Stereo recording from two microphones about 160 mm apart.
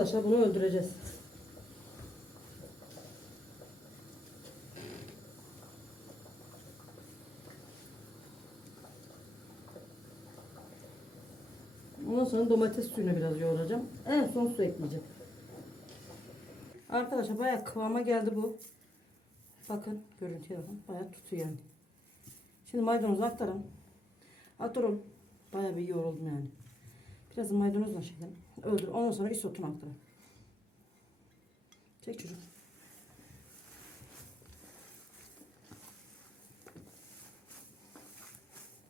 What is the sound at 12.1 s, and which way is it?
Speech, 30° left (ahead or behind).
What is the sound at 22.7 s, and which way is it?
A woman's voice, 30° left (ahead or behind).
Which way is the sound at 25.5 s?
35° left (ahead or behind).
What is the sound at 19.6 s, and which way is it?
A woman's voice, 30° left (ahead or behind).